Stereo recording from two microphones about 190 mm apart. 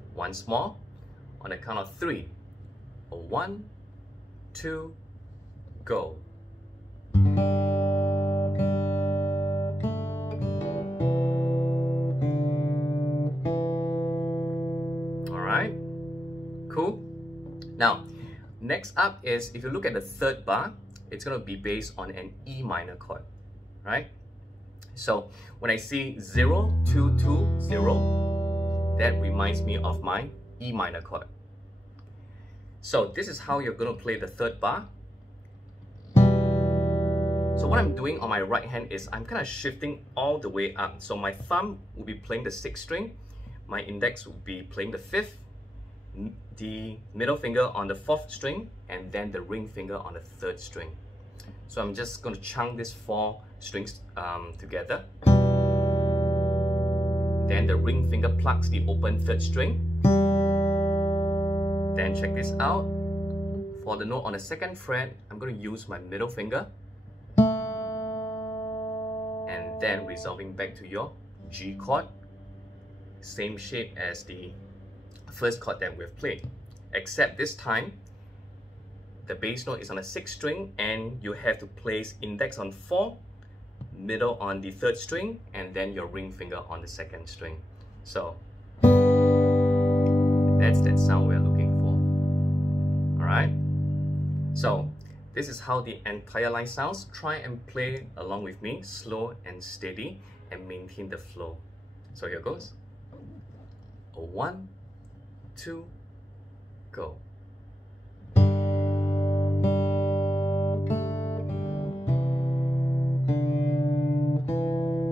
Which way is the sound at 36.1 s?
35° left (ahead or behind).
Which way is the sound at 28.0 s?
35° left (ahead or behind).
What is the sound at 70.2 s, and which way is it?
Speech, 5° left (ahead or behind).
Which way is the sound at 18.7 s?
Centre (ahead or behind).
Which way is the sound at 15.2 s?
Centre (ahead or behind).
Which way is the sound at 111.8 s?
30° left (ahead or behind).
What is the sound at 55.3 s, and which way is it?
Music, 15° left (ahead or behind).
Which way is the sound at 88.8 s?
10° left (ahead or behind).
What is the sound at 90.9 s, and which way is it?
Speech, 5° left (ahead or behind).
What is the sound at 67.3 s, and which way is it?
Music, 10° left (ahead or behind).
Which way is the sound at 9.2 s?
35° left (ahead or behind).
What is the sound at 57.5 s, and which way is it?
Speech, 5° left (ahead or behind).